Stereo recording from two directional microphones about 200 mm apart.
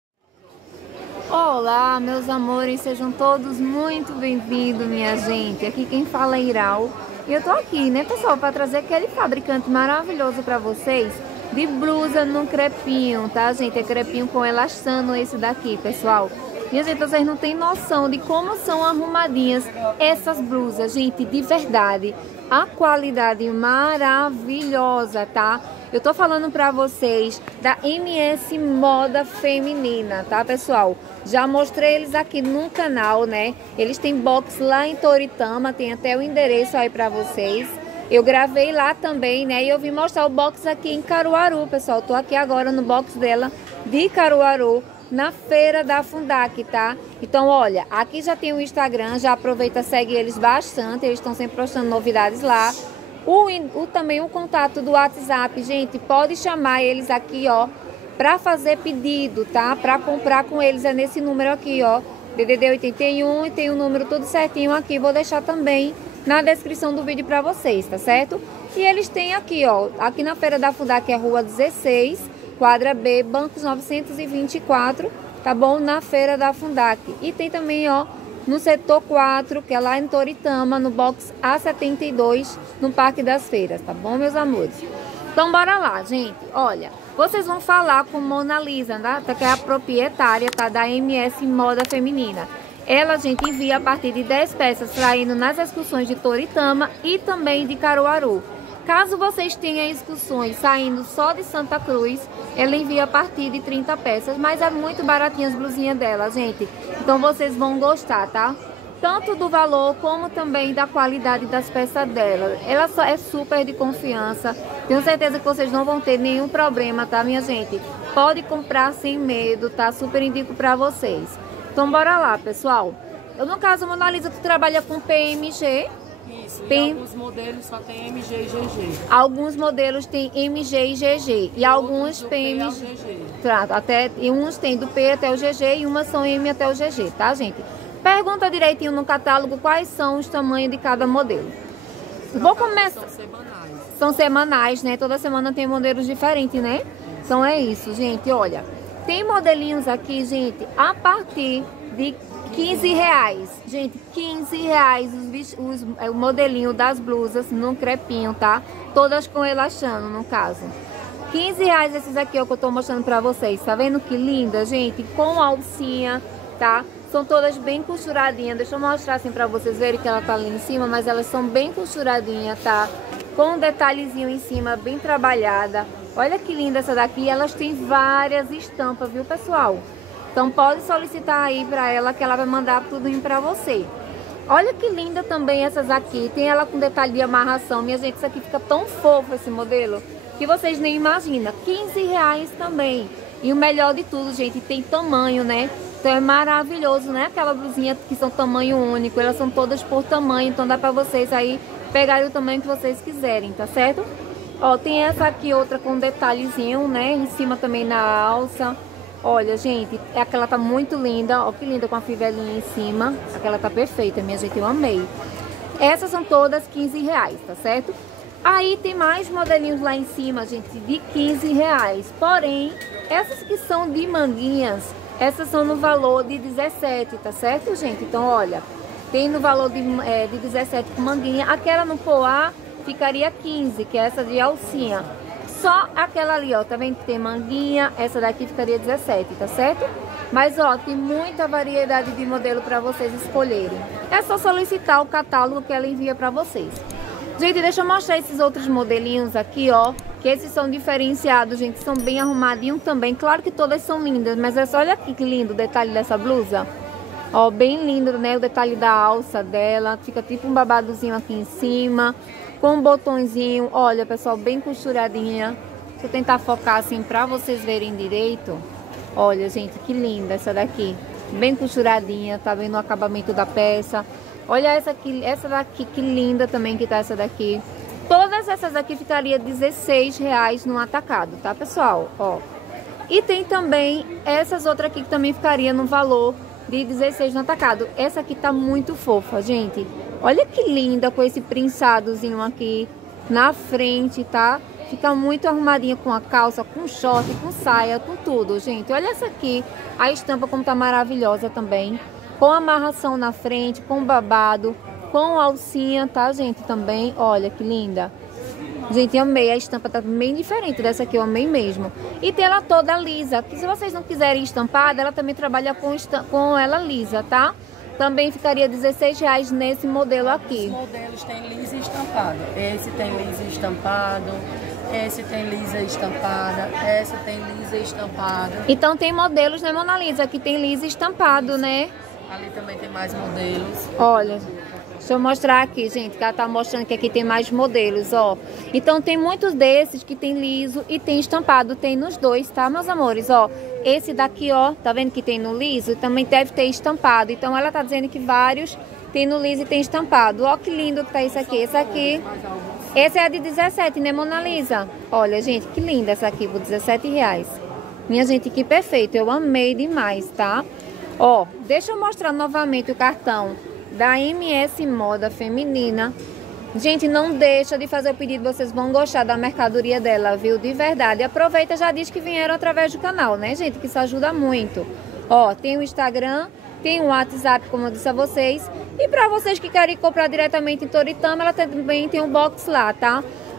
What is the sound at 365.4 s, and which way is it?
Speech, 15° right (ahead or behind).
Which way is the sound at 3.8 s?
15° right (ahead or behind).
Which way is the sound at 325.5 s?
15° right (ahead or behind).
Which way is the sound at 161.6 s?
10° right (ahead or behind).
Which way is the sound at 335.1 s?
Centre (ahead or behind).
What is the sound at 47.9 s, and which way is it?
Speech, centre (ahead or behind).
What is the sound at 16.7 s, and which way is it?
A woman's voice, 15° right (ahead or behind).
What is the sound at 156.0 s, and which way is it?
A woman's voice, 15° right (ahead or behind).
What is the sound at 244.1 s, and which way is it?
A woman's voice, 20° right (ahead or behind).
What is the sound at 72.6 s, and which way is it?
A woman's voice, centre (ahead or behind).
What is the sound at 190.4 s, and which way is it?
A woman's voice, 20° right (ahead or behind).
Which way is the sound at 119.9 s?
15° right (ahead or behind).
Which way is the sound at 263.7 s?
10° right (ahead or behind).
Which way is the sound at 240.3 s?
15° right (ahead or behind).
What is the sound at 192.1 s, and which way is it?
A woman's voice, 25° right (ahead or behind).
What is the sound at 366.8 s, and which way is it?
A woman's voice, centre (ahead or behind).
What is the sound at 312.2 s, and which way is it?
A woman's voice, 20° right (ahead or behind).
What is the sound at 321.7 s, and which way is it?
A woman's voice, 10° left (ahead or behind).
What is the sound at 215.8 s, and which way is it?
A woman's voice, 15° right (ahead or behind).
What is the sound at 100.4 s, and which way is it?
A woman's voice, 20° right (ahead or behind).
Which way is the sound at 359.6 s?
5° left (ahead or behind).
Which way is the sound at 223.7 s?
15° right (ahead or behind).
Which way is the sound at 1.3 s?
15° right (ahead or behind).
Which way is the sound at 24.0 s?
20° right (ahead or behind).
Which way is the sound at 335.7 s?
5° right (ahead or behind).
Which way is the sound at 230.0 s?
15° right (ahead or behind).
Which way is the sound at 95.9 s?
5° right (ahead or behind).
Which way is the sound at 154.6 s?
20° right (ahead or behind).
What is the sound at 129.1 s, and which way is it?
A woman's voice, 15° right (ahead or behind).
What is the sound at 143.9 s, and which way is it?
A woman's voice, 20° right (ahead or behind).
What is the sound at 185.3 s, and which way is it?
A woman's voice, 10° right (ahead or behind).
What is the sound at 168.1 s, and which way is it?
A woman's voice, 5° right (ahead or behind).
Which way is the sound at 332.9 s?
20° right (ahead or behind).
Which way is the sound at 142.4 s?
15° right (ahead or behind).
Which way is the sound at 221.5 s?
20° right (ahead or behind).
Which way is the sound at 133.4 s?
15° right (ahead or behind).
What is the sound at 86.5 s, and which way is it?
A woman's voice, 15° right (ahead or behind).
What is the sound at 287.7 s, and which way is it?
A woman's voice, 15° right (ahead or behind).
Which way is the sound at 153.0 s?
20° right (ahead or behind).